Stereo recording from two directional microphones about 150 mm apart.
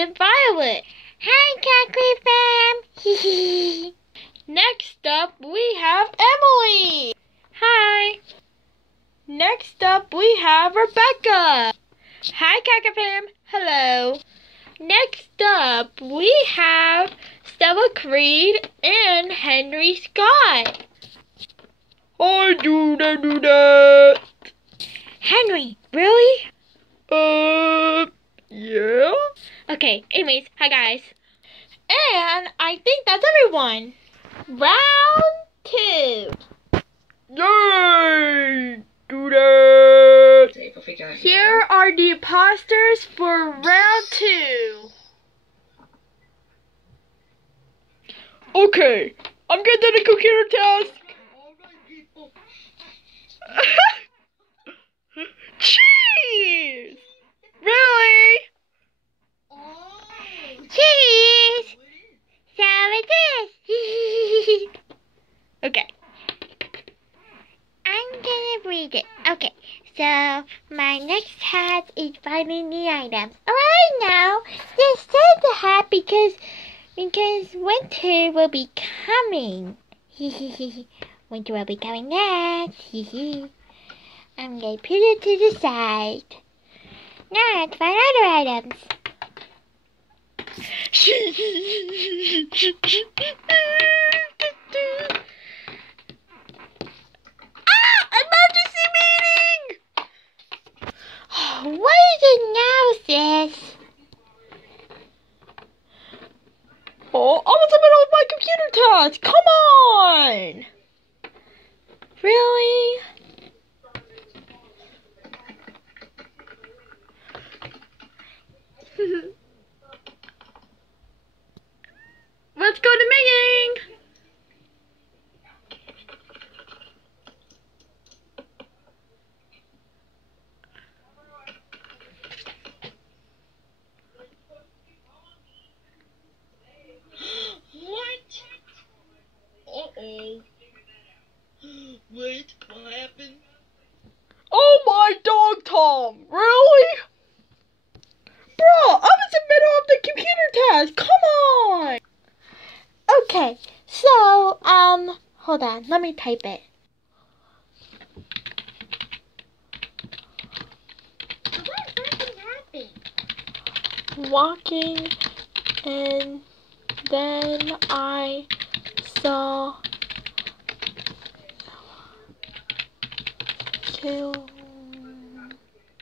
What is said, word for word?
Violet. Hi, Cackley fam. Next up, we have Emily. Hi. Next up, we have Rebecca. Hi, Caca fam. Hello. Next up, we have Stella Creed and Henry Scott. I do that, do that. Henry, really? Uh, yeah. Okay, anyways, hi guys. And I think that's everyone. Round two. Yay! Do that. Here are the imposters for round two. Okay, I'm good at a computer task. Cheese! Really? Cheese! So it is. Okay. I'm gonna read it. Okay, so my next hat is finding the items. Right now, this says the hat because because winter will be coming. Winter will be coming next. I'm gonna put it to the side. Now let's find other items. Ah! Emergency meeting! What is it now, sis? Oh, I'm in the middle of my computer task. Come on! Really? Let's go to meeting. What? Uh-oh. Wait, what happened? Oh my dog, Tom! Really? Bro, I'm in the middle of the computer task. Come on. Okay, so, um, hold on. Let me type it. Walking, and then I saw two.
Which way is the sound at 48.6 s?
10° left (ahead or behind).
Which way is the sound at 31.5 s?
Centre (ahead or behind).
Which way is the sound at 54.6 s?
5° left (ahead or behind).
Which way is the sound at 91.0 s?
10° left (ahead or behind).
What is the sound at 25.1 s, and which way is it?
Speech, 5° left (ahead or behind).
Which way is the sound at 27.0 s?
Centre (ahead or behind).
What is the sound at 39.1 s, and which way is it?
Speech, 45° right (ahead or behind).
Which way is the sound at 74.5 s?
5° left (ahead or behind).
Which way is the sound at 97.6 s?
5° left (ahead or behind).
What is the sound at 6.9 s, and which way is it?
Speech, 15° left (ahead or behind).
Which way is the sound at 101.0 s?
Centre (ahead or behind).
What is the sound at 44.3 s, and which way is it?
Cat, 25° left (ahead or behind).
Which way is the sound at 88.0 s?
5° right (ahead or behind).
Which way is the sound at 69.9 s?
Centre (ahead or behind).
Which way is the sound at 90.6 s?
5° left (ahead or behind).